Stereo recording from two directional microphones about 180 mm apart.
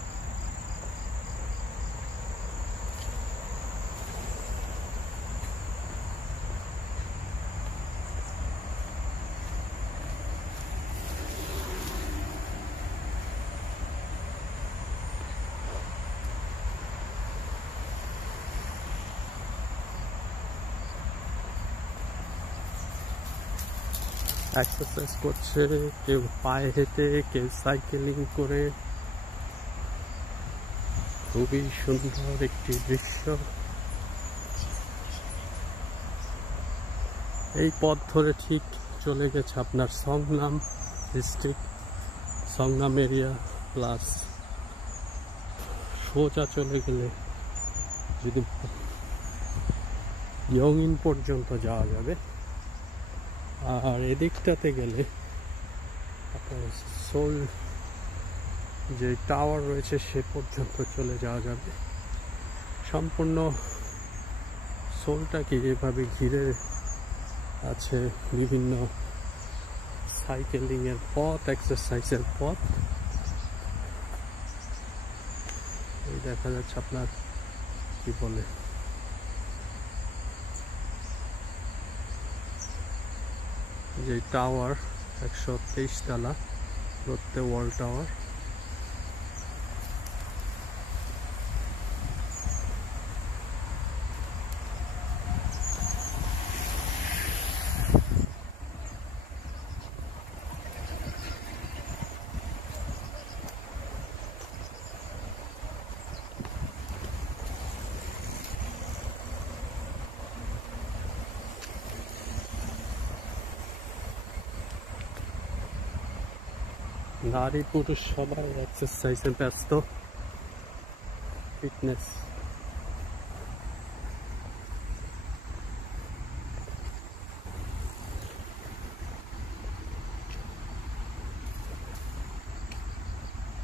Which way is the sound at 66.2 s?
20° right (ahead or behind).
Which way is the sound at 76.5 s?
5° left (ahead or behind).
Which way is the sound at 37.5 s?
15° right (ahead or behind).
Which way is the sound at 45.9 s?
35° right (ahead or behind).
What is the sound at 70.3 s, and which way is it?
Speech, 10° right (ahead or behind).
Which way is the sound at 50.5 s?
30° right (ahead or behind).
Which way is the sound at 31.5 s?
10° right (ahead or behind).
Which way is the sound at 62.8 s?
10° right (ahead or behind).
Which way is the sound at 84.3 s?
5° right (ahead or behind).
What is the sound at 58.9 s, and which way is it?
Speech, 15° right (ahead or behind).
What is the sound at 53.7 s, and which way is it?
Speech, 30° right (ahead or behind).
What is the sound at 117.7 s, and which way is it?
Speech, 30° right (ahead or behind).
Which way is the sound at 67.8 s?
20° right (ahead or behind).